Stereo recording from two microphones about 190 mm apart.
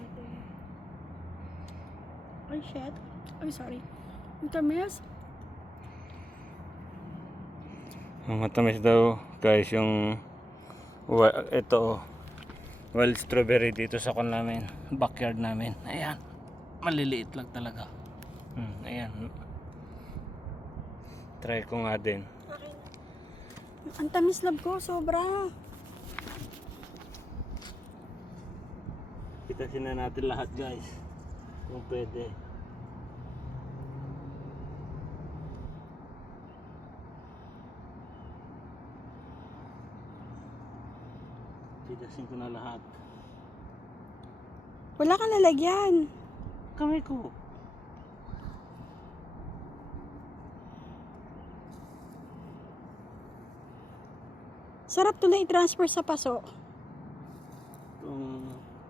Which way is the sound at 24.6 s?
10° left (ahead or behind).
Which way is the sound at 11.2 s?
10° left (ahead or behind).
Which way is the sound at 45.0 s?
10° left (ahead or behind).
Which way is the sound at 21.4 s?
15° left (ahead or behind).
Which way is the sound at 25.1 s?
25° left (ahead or behind).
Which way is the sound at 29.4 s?
10° left (ahead or behind).